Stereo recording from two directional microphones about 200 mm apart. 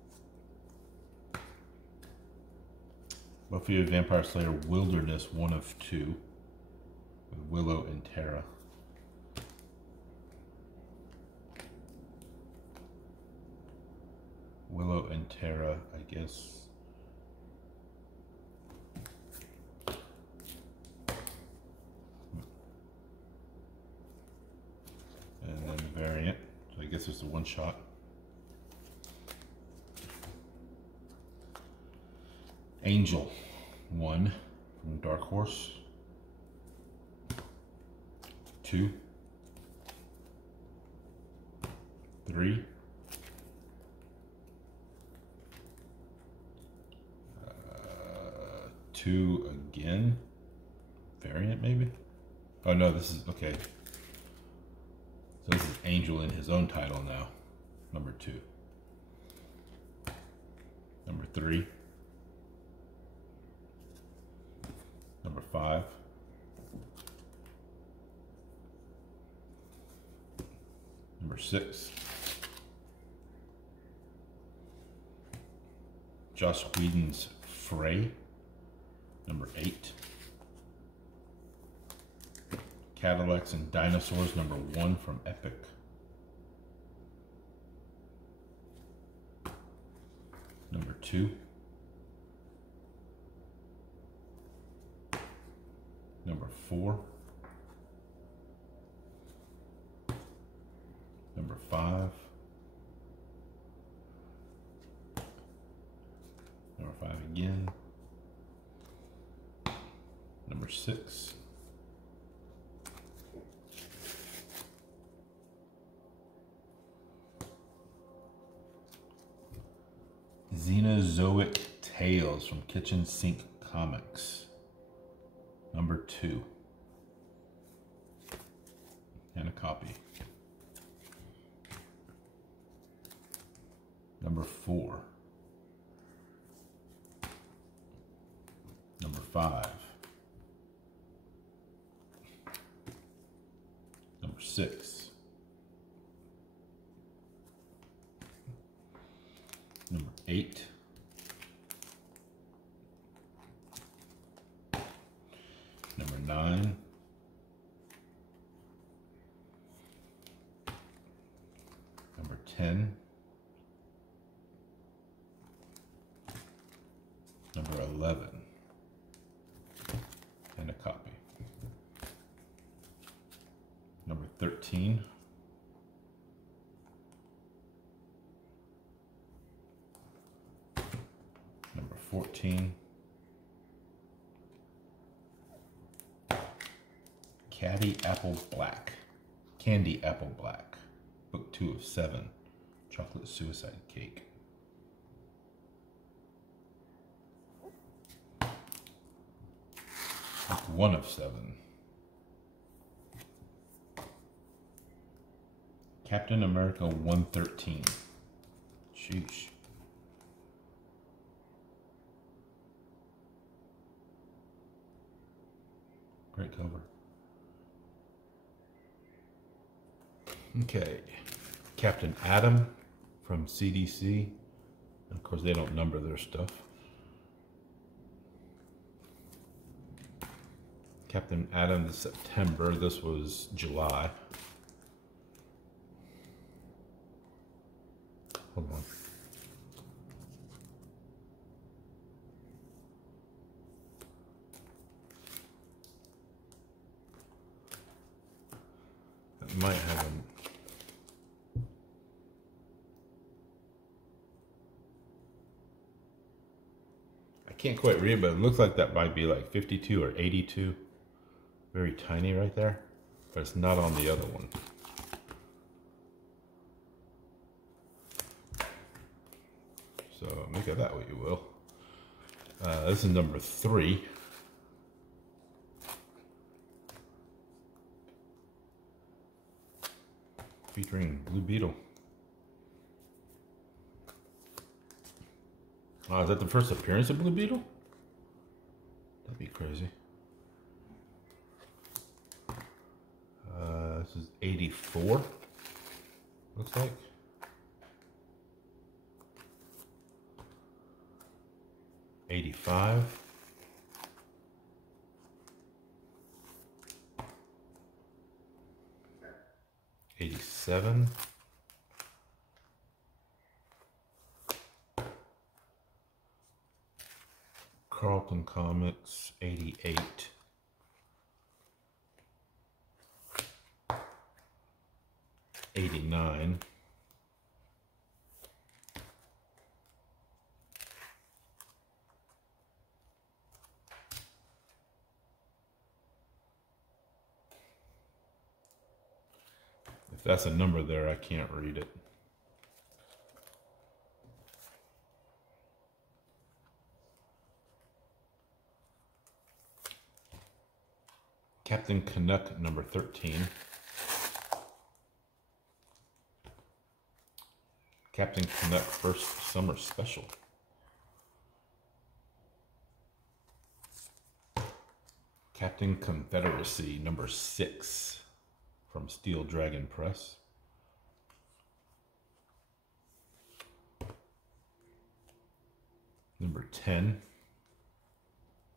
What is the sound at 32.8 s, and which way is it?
Speech, 35° right (ahead or behind).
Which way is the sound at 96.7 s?
40° right (ahead or behind).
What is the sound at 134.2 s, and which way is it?
Speech, 25° right (ahead or behind).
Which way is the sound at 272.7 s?
30° right (ahead or behind).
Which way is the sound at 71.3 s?
30° right (ahead or behind).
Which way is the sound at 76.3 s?
30° right (ahead or behind).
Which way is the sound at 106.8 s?
35° right (ahead or behind).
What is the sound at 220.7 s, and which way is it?
Speech, 30° right (ahead or behind).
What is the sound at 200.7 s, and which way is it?
Speech, 35° right (ahead or behind).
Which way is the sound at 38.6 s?
30° right (ahead or behind).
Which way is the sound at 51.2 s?
35° right (ahead or behind).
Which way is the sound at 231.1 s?
35° right (ahead or behind).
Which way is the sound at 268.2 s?
15° right (ahead or behind).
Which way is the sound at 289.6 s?
35° right (ahead or behind).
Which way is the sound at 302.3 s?
35° right (ahead or behind).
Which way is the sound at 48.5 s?
30° right (ahead or behind).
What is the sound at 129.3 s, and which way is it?
Speech, 35° right (ahead or behind).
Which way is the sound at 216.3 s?
30° right (ahead or behind).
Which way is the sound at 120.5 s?
25° right (ahead or behind).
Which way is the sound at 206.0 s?
30° right (ahead or behind).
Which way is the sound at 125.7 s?
25° right (ahead or behind).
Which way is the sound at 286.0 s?
35° right (ahead or behind).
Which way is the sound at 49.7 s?
30° right (ahead or behind).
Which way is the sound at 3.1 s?
30° right (ahead or behind).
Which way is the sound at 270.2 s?
35° right (ahead or behind).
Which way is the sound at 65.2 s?
35° right (ahead or behind).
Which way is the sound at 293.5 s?
30° right (ahead or behind).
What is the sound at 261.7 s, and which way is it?
Speech, 30° right (ahead or behind).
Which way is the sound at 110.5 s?
35° right (ahead or behind).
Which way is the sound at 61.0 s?
35° right (ahead or behind).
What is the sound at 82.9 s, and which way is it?
Speech, 35° right (ahead or behind).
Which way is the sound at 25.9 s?
35° right (ahead or behind).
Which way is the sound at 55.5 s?
35° right (ahead or behind).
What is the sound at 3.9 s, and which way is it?
Speech, 30° right (ahead or behind).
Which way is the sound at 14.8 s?
30° right (ahead or behind).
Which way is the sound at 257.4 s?
40° right (ahead or behind).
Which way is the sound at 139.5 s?
5° right (ahead or behind).